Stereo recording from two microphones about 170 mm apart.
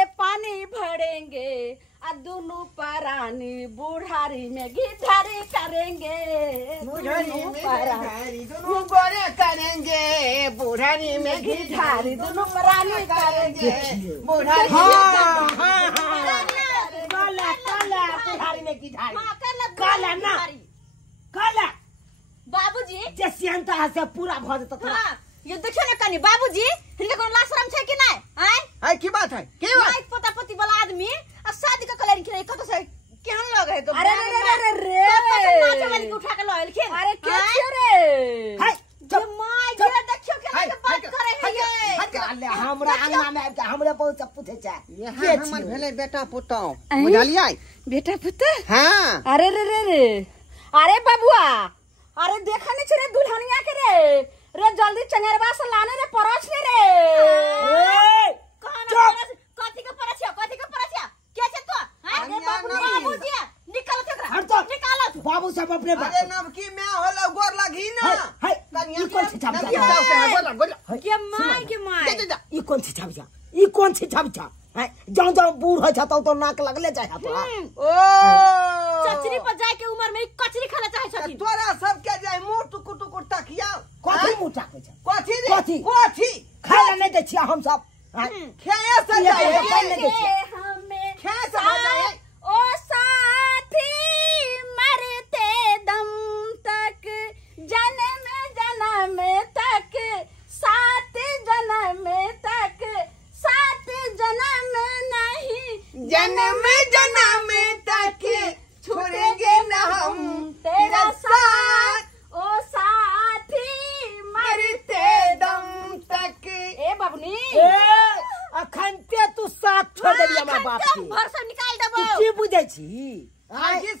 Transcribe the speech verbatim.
पानी भरेंगे और दोनों परानी बुढ़ारी में गिधारी करेंगे, बुढ़ारी में गिधारी दोनों गोरे करेंगे, बुढ़ारी में गिधारी दोनों परानी करेंगे, बुढ़ारी बुढ़ारी में गिधारी काला ना काला। बाबूजी जैसे अंता से पूरा भर तो था ये देखियो ना कनी बाबूजी इनके कोन लाशरम छै कि नहीं हैं? है की बात है की बात? एक पता पति वाला आदमी आ शादी का कलर के कतो से केहन लगे तो अरे रे रे रे नाचे वाली के उठा के ल आइलखिन। अरे के छियो रे है जे माय जे देखियो के के बात करे है ये अल्ले हमरा अंगना में आके हमरे बहुत पूछे छै के हमर भेले बेटा पुतौ बुझलियै बेटा पुत। हां अरे रे रे रे अरे बाबुआ अरे देखा नहीं रे दुल्हनिया के रे रे जल्दी चंगरवा से लाने रे परछ ने रे ए कहां कथि के परछ कथि के परछ के छै तो? अरे बाबूजी निकाल के हट निकाल तू बाबू सब अपने बात। अरे नब की मैं होलो गोर लागी ना है कन्या कौन से छाप जा गोर गोर के माय के माय ई कौन से छाप जा ई कौन से छाप जा है जाओ जाओ बूढ़ हो जाता तो नाक लगले जाय तोरा ओ चचरी पर जाय के उम्र में कचरी खाला चाहे छथि तोरा सब के जाय मुंह टुकु टुकु तकिया कथि मुंह टाके छ कथि रे कथि कथि खाला नहीं दे छिया हम सब खाए से जाय हमें खाए से जाय ओ साथी मरते दम तक जन्म जन्म तक सात जन्म तक सात जन्म नहीं जन्म जन्म तक छोड़ेंगे न हम तेरा साथ ओ साथी मरते दम तक। ए बाबूनी ए अखनते तू साथ छोड़ देलिया मां बाप के भर से निकाल देबो तू की बुझै छी।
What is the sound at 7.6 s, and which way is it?
Speech, 25° left (ahead or behind).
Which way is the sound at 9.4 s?
20° left (ahead or behind).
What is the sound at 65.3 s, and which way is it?
Speech, 20° left (ahead or behind).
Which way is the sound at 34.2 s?
20° right (ahead or behind).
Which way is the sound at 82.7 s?
5° left (ahead or behind).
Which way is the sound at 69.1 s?
15° left (ahead or behind).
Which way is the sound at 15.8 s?
40° left (ahead or behind).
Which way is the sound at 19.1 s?
20° left (ahead or behind).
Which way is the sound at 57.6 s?
10° left (ahead or behind).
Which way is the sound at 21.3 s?
Centre (ahead or behind).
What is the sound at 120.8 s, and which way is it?
Speech, centre (ahead or behind).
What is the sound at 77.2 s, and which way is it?
Speech, 5° left (ahead or behind).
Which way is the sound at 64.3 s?
20° left (ahead or behind).